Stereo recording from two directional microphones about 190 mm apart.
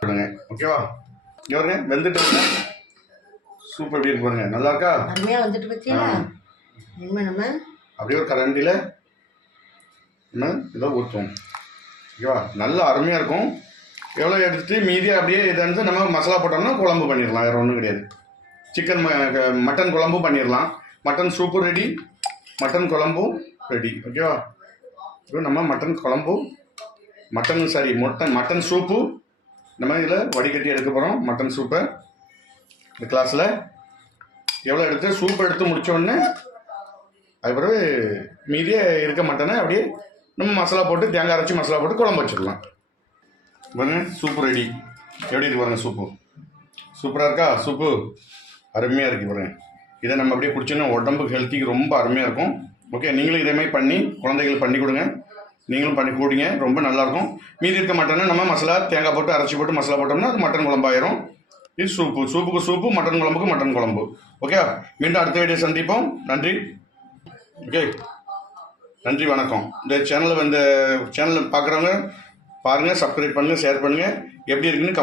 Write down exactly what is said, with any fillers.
ஓகேவா? இவருங்க வெந்துட்டு சூப்பர் எப்படி இருக்கு பாருங்க. நல்லா இருக்கா? அருமையாக வந்துட்டு பற்றியா? என்ன நம்ம அப்படியே ஒரு கரண்டியில் நம்ம இதை ஊற்றுவோம். ஓகேவா? நல்லா அருமையாக இருக்கும். எவ்வளோ எடுத்துகிட்டு மீதியாக அப்படியே இதை வந்து நம்ம மசாலா போட்டோம்னா குழம்பு பண்ணிடலாம். வேறு ஒன்றும் கிடையாது. சிக்கன் மட்டன் குழம்பும் பண்ணிடலாம். மட்டன் சூப்பு ரெடி, மட்டன் குழம்பும் ரெடி. ஓகேவா? இப்போ நம்ம மட்டன் குழம்பு mutton sorry mutton mutton soup நம்ம இதில் வடிகட்டி எடுக்க போகிறோம். மட்டன் சூப்பை இந்த கிளாஸில் எவ்வளோ எடுத்து சூப்பை எடுத்து முடித்தோடனே அது பிறகு மீதியே இருக்க மட்டனை அப்படியே நம்ம மசாலா போட்டு தேங்காய் அரைச்சி மசாலா போட்டு குழம்பு வச்சிடலாம். பாருங்க சூப்பு ரெடி. எப்படி இருக்கு பாருங்க சூப்பு. சூப்பராக இருக்கா? சூப்பு அருமையாக இருக்குது பாருங்க. இதை நம்ம அப்படியே குடிச்சோன்னா உடம்புக்கு ஹெல்த்திக்கு ரொம்ப அருமையாக இருக்கும். ஓகே, நீங்களும் இதேமாதிரி பண்ணி குழந்தைகள் பண்ணி கொடுங்க. நீங்களும் பண்ணி கூடிங்க, ரொம்ப நல்லாயிருக்கும். மீதி இருக்க மட்டனை நம்ம மசாலா தேங்காய் போட்டு அரைச்சி போட்டு மசாலா போட்டோம்னா அது மட்டன் குழம்பாயிரும். இது சூப்பு. சூப்புக்கு சூப்பு, மட்டன் குழம்புக்கு மட்டன் குழம்பு. ஓகே, மீண்டும் அடுத்த வீடியோ சந்திப்போம். நன்றி. ஓகே, நன்றி, வணக்கம். இந்த சேனலை இந்த சேனலை பார்க்குறவங்க பாருங்கள், சப்ஸ்கிரைப் பண்ணுங்கள், ஷேர் பண்ணுங்கள். எப்படி இருக்குன்னு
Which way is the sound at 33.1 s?
10° left (ahead or behind).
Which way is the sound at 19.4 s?
15° left (ahead or behind).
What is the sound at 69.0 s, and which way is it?
A man's voice, 5° left (ahead or behind).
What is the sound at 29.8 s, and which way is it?
Speech, 20° left (ahead or behind).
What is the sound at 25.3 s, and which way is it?
Speech, 15° left (ahead or behind).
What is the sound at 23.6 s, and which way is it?
Speech, 15° left (ahead or behind).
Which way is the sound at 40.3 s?
10° left (ahead or behind).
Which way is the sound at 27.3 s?
15° left (ahead or behind).